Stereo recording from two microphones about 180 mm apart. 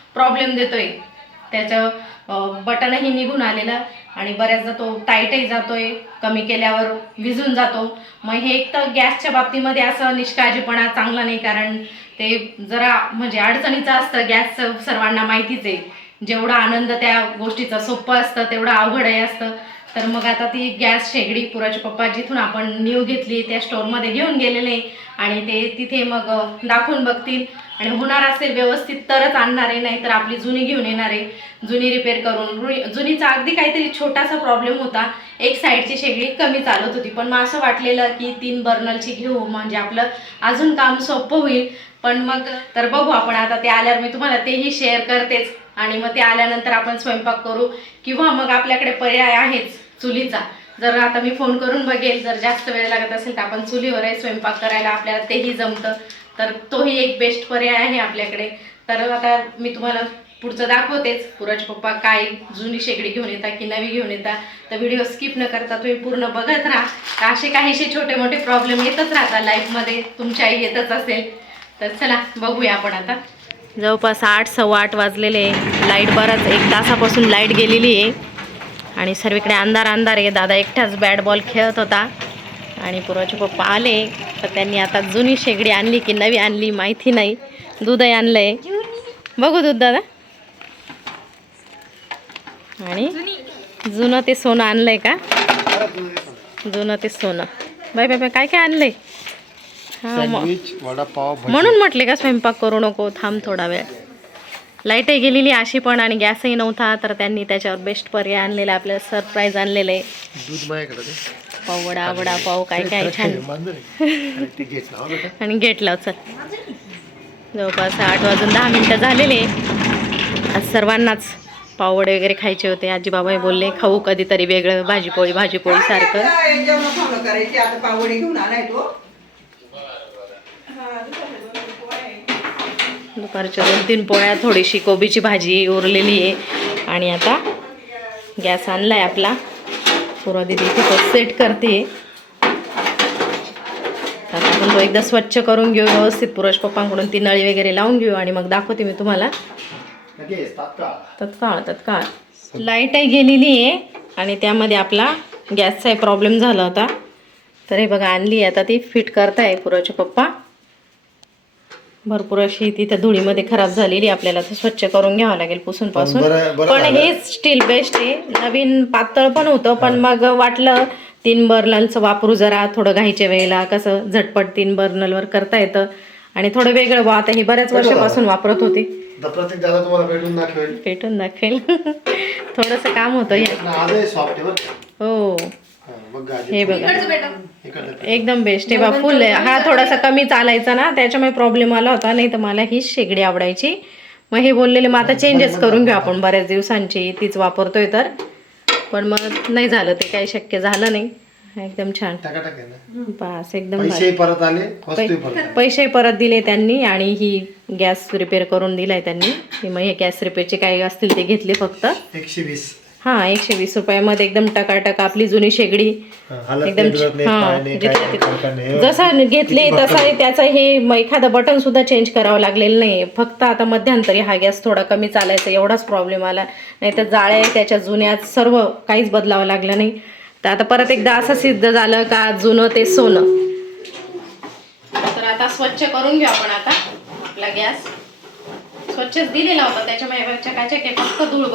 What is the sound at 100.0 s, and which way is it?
Speech, 5° left (ahead or behind).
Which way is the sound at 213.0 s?
10° right (ahead or behind).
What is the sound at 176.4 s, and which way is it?
A woman's voice, 10° right (ahead or behind).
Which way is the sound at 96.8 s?
Centre (ahead or behind).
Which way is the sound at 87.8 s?
5° right (ahead or behind).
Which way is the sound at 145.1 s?
10° left (ahead or behind).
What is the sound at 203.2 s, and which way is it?
A woman's voice, 10° right (ahead or behind).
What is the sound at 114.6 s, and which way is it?
Speech, 15° left (ahead or behind).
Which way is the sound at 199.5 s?
Centre (ahead or behind).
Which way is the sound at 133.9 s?
5° left (ahead or behind).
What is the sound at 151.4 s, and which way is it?
A woman's voice, 20° left (ahead or behind).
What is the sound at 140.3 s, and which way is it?
A woman's voice, 15° left (ahead or behind).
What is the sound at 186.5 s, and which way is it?
A woman's voice, 5° right (ahead or behind).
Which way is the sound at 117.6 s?
5° left (ahead or behind).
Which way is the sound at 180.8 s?
5° right (ahead or behind).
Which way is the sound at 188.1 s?
5° right (ahead or behind).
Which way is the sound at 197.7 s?
15° right (ahead or behind).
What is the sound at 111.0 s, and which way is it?
Speech, 55° left (ahead or behind).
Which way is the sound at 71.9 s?
Centre (ahead or behind).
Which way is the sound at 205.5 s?
10° right (ahead or behind).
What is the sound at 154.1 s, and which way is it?
Speech, centre (ahead or behind).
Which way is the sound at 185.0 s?
Centre (ahead or behind).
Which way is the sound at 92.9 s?
5° right (ahead or behind).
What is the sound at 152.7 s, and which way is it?
Speech, centre (ahead or behind).